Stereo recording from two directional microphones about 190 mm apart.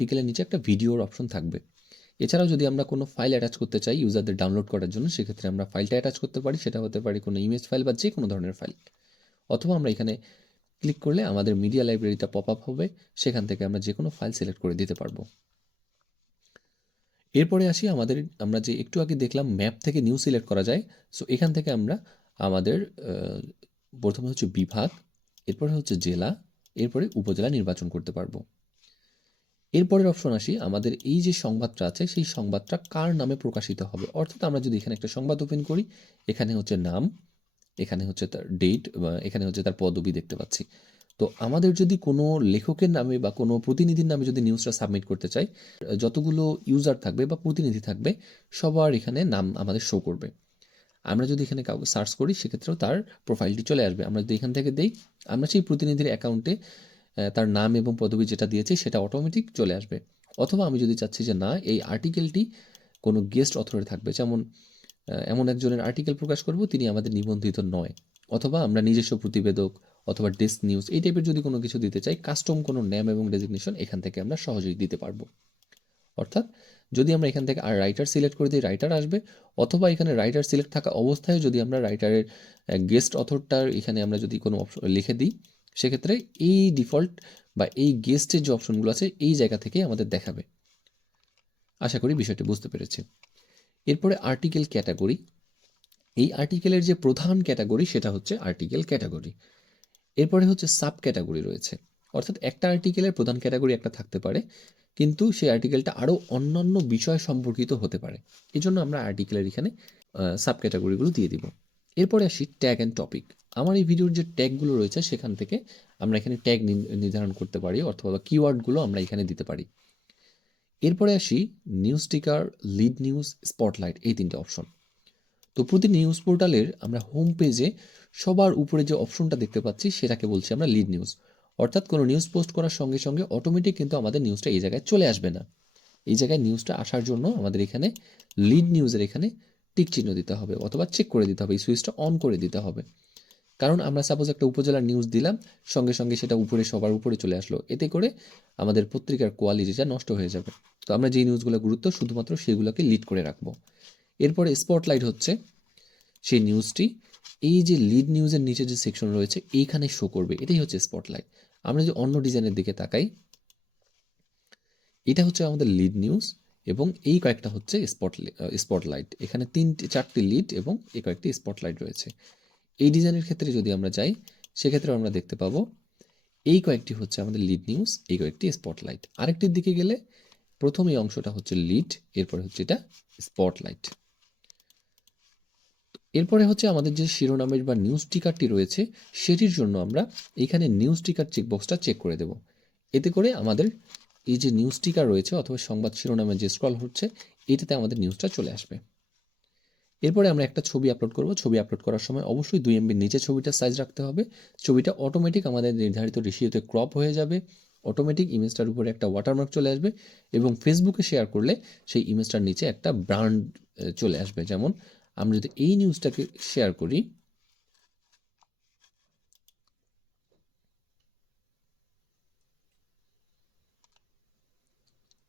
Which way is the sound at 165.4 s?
25° left (ahead or behind).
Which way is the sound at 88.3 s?
20° left (ahead or behind).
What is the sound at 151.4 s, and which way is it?
A man's voice, 20° left (ahead or behind).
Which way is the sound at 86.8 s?
25° left (ahead or behind).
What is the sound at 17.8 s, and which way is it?
Speech, 20° left (ahead or behind).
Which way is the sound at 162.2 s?
Centre (ahead or behind).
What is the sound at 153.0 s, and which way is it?
Speech, 5° right (ahead or behind).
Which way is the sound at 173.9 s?
20° left (ahead or behind).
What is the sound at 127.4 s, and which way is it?
Speech, centre (ahead or behind).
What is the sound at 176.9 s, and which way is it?
Speech, 20° left (ahead or behind).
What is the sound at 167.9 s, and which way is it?
Speech, 20° left (ahead or behind).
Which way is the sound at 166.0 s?
Centre (ahead or behind).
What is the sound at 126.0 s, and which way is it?
Speech, 20° left (ahead or behind).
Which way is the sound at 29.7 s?
20° left (ahead or behind).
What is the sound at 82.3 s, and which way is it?
Speech, centre (ahead or behind).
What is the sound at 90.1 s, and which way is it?
Speech, 25° left (ahead or behind).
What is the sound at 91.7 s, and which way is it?
Speech, 20° left (ahead or behind).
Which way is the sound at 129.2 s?
20° left (ahead or behind).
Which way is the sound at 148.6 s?
20° left (ahead or behind).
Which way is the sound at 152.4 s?
20° left (ahead or behind).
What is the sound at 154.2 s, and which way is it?
A man's voice, 20° left (ahead or behind).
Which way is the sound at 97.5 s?
25° left (ahead or behind).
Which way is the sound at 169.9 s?
15° left (ahead or behind).